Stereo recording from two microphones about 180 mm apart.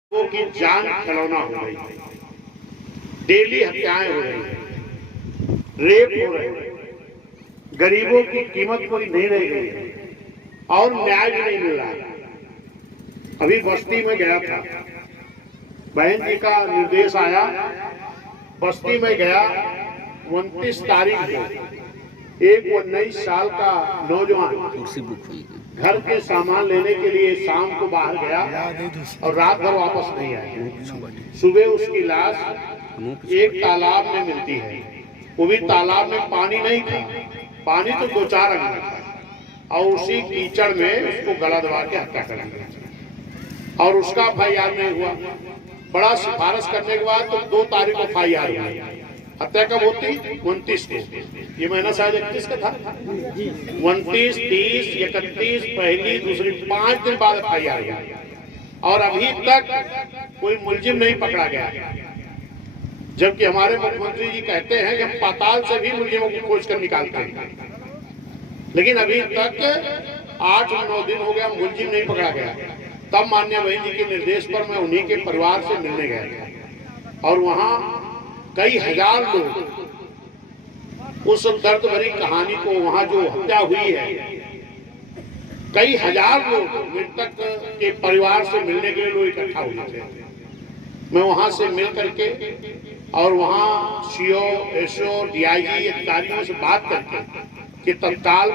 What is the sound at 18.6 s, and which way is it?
Speech, 75° right (ahead or behind).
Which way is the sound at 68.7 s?
50° right (ahead or behind).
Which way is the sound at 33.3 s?
65° right (ahead or behind).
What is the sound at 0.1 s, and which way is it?
Speech, 60° right (ahead or behind).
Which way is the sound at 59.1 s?
50° right (ahead or behind).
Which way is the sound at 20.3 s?
60° right (ahead or behind).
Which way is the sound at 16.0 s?
90° right.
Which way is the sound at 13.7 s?
70° right (ahead or behind).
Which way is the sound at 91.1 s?
50° right (ahead or behind).